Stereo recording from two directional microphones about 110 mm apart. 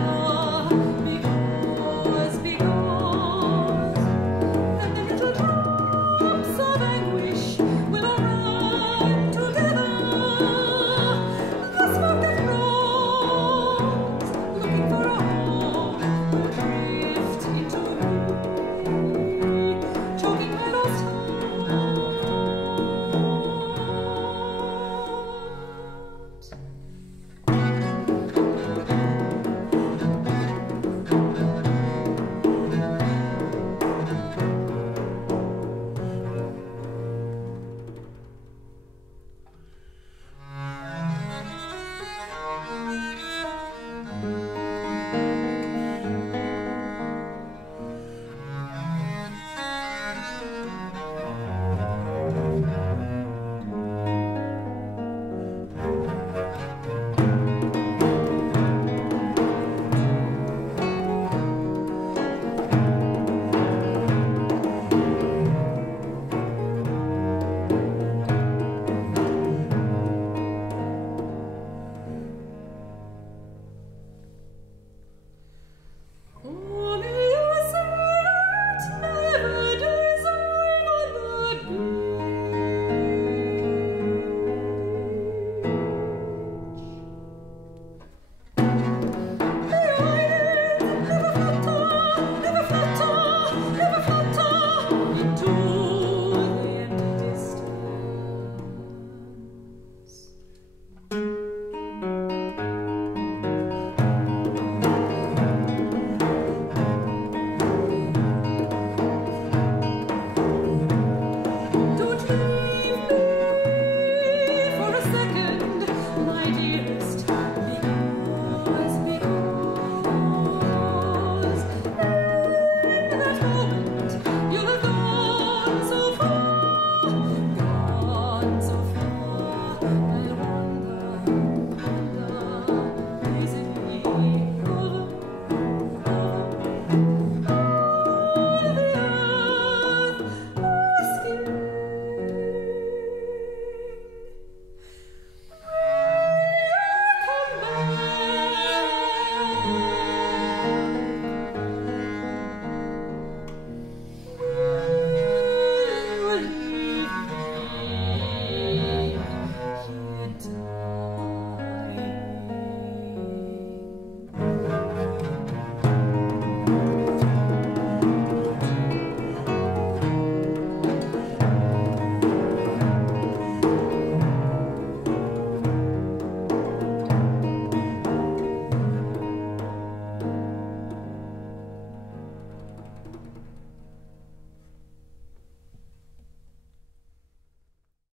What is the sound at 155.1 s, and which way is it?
Music, 5° right (ahead or behind).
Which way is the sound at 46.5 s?
5° right (ahead or behind).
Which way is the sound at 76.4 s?
25° right (ahead or behind).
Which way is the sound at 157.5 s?
35° right (ahead or behind).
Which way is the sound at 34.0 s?
5° right (ahead or behind).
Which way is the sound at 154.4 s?
5° right (ahead or behind).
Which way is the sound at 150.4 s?
5° right (ahead or behind).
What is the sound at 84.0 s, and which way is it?
Music, 25° left (ahead or behind).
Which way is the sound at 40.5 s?
5° right (ahead or behind).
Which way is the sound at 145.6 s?
5° right (ahead or behind).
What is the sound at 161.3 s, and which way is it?
Music, 20° left (ahead or behind).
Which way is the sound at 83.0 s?
30° right (ahead or behind).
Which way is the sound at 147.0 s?
35° right (ahead or behind).